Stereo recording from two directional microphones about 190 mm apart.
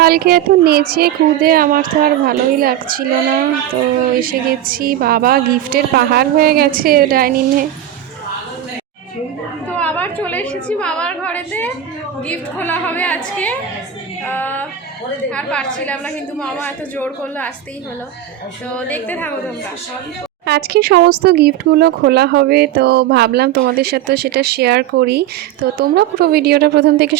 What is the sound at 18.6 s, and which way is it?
A woman's voice, 10° left (ahead or behind).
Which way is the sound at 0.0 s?
50° right (ahead or behind).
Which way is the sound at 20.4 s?
60° right (ahead or behind).